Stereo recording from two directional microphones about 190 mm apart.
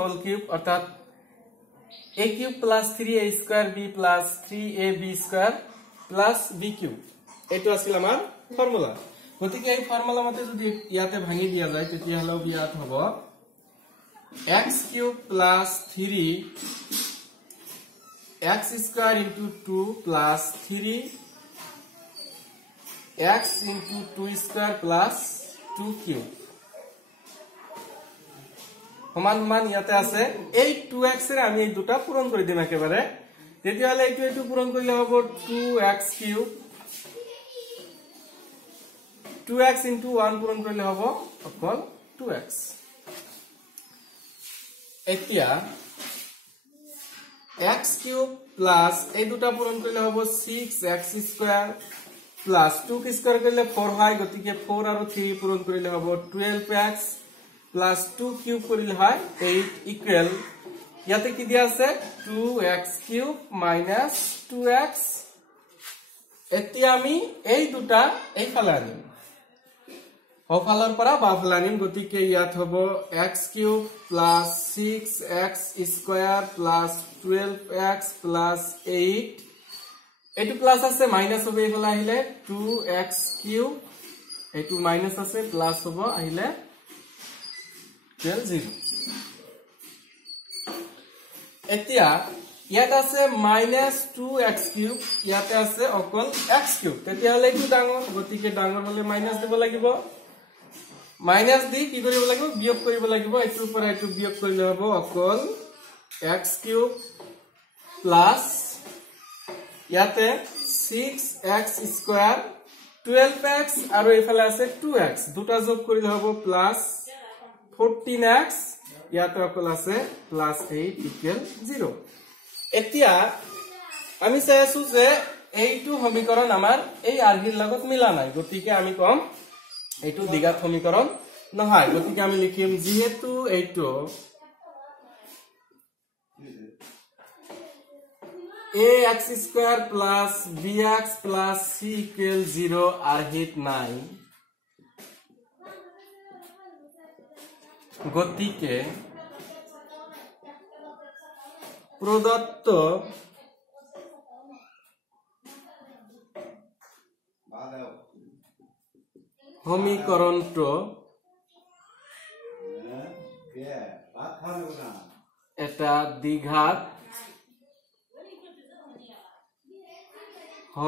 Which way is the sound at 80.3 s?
10° left (ahead or behind).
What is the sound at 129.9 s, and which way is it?
Speech, 25° left (ahead or behind).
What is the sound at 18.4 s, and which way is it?
A man's voice, 20° left (ahead or behind).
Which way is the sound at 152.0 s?
Centre (ahead or behind).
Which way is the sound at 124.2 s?
20° left (ahead or behind).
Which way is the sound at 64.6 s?
10° left (ahead or behind).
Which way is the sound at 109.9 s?
20° left (ahead or behind).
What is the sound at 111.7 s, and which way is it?
Speech, centre (ahead or behind).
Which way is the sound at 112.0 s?
20° left (ahead or behind).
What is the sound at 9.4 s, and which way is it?
A man's voice, 25° left (ahead or behind).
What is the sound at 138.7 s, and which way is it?
Speech, 15° left (ahead or behind).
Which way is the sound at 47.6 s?
20° left (ahead or behind).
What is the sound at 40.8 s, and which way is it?
A man's voice, 15° left (ahead or behind).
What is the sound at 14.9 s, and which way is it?
A man's voice, 25° left (ahead or behind).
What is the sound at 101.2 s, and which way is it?
Speech, 20° left (ahead or behind).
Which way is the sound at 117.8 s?
15° left (ahead or behind).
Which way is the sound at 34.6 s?
10° left (ahead or behind).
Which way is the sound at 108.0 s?
20° left (ahead or behind).